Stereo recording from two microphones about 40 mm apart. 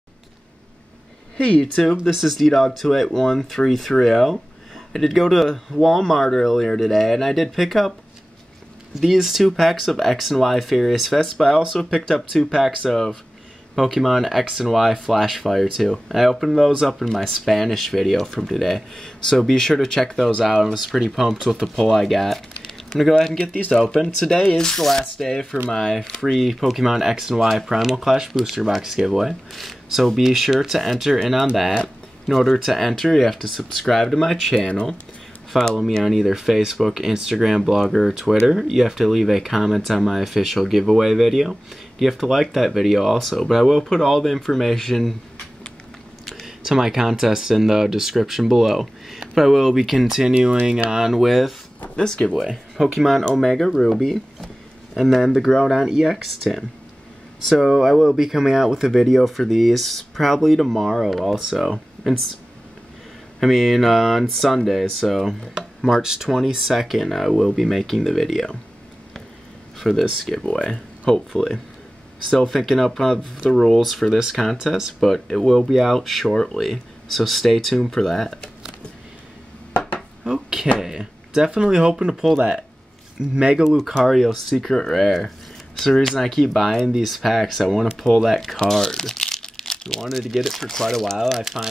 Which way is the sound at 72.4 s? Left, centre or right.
Centre.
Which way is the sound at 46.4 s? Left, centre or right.
Centre.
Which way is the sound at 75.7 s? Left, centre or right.
Centre.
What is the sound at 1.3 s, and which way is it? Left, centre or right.
Speech, left.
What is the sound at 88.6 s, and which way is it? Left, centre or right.
Crumpling, centre.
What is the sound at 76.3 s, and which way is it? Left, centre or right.
Speech, centre.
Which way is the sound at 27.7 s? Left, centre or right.
Centre.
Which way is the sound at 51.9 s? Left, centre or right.
Centre.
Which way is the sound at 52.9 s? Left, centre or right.
Centre.